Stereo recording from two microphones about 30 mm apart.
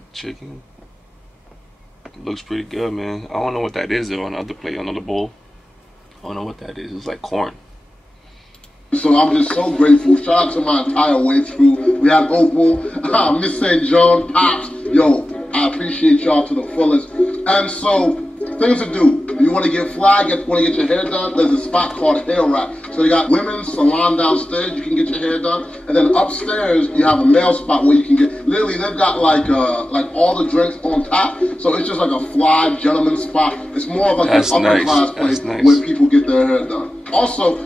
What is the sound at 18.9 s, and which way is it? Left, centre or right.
A man's voice, left.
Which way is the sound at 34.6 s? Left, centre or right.
Centre.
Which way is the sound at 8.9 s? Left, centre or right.
Left.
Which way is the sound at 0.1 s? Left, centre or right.
Centre.